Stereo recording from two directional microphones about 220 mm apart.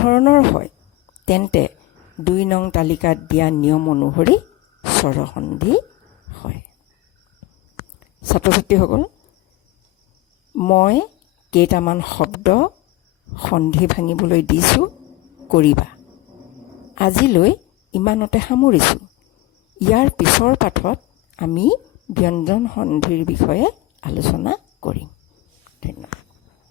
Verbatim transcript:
ধৰণৰ হয় তেন্তে দুই নং তালিকাত দিয়া নিয়ম অনুসৰি স্বৰসন্ধি হয়। ছাত্ৰ ছাত্ৰীসকল, মই কেইটামান শব্দ সন্ধি ভাঙিবলৈ দিছোঁ, কৰিবা। আজিলৈ ইমানতে সামৰিছোঁ। ইয়াৰ পিছৰ পাঠত আমি ব্যঞ্জন সন্ধিৰ বিষয়ে আলোচনা কৰিম। ধন্যবাদ।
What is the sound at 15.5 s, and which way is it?
Speech, 45° left (ahead or behind).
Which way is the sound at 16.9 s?
45° left (ahead or behind).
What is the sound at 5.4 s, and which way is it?
Speech, 40° left (ahead or behind).